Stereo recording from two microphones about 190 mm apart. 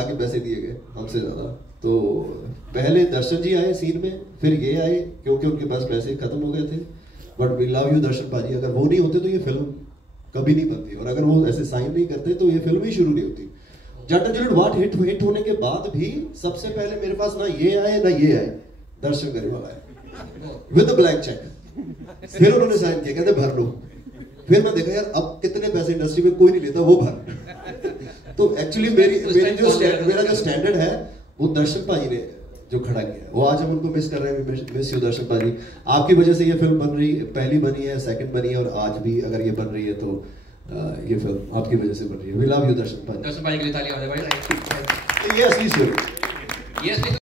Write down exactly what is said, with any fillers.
के पैसे दिए गए हमसे ज़्यादा। तो पहले दर्शन जी आए सीन में, फिर ये आए क्योंकि उनके पास पैसे खत्म हो गए थे। बट वी लव यू दर्शन भाजी, अगर वो नहीं होते तो ये फिल्म कभी नहीं बनती, और अगर वो ऐसे साइन नहीं करते तो ये फिल्म ही शुरू नहीं होती। जट एंड वाट हिट हिट होने के बाद भी सबसे पहले मेरे पास ना ये आए ना ये आए, दर्शन गरेवाल आए विद ब्लैंक चेक। फिर उन्होंने साइन किया, कहते भर लो। फिर मैं देखा यार अब कितने पैसे इंडस्ट्री में कोई नहीं लेता, वो भर। तो एक्चुअली मेरी मेरी जो मेरा जो स्टैंडर्ड है वो दर्शन भाजी ने जो खड़ा किया, वो आज हम उनको मिस कर रहे हैं। मिस यू दर्शन भाजी, आपकी वजह से ये फिल्म बन रही, पहली बनी है, सेकंड बनी है, और आज भी अगर ये बन रही है तो ये फिल्म आपकी वजह से बन रही है। वी लव यू दर्शन भाजी। दर्शन भाजी के लिए तालियां हो जाए भाई। ये असली स्टोरी, ये असली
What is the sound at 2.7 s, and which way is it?
Speech, 50° right (ahead or behind).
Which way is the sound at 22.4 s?
50° right (ahead or behind).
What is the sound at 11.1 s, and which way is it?
Speech, 50° right (ahead or behind).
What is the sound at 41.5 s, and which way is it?
A man's voice, 50° right (ahead or behind).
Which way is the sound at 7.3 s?
50° right (ahead or behind).